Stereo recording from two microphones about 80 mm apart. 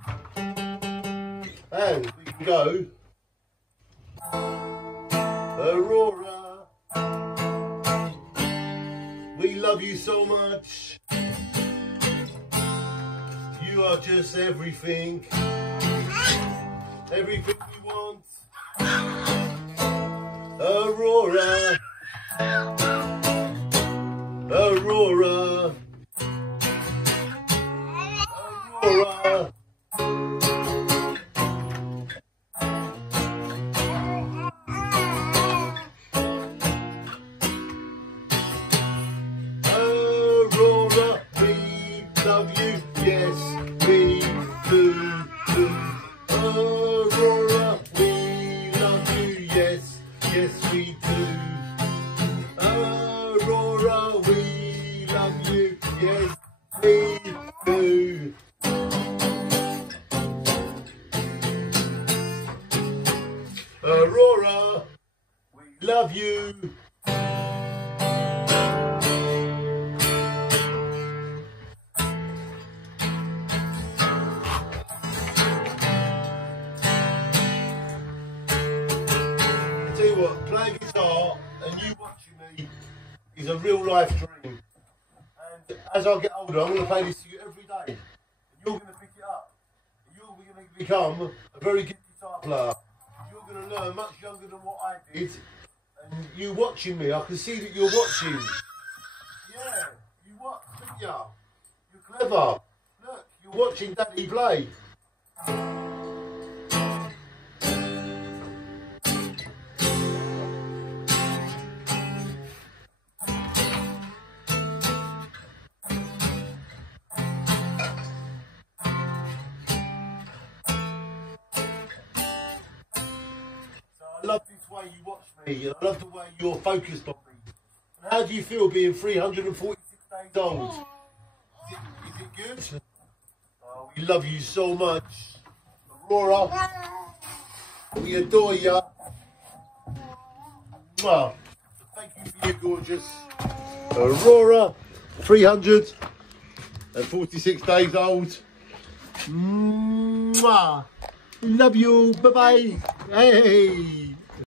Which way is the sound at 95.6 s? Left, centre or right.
Centre.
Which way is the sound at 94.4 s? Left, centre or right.
Centre.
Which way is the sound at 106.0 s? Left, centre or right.
Centre.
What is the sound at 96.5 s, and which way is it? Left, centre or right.
Speech, centre.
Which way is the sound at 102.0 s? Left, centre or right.
Right.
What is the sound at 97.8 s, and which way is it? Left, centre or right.
Speech, centre.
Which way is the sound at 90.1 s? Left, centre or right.
Centre.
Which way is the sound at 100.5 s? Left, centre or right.
Centre.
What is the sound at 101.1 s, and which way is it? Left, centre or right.
Speech, centre.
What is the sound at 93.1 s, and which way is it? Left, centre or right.
Music, centre.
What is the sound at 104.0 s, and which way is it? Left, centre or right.
Speech, right.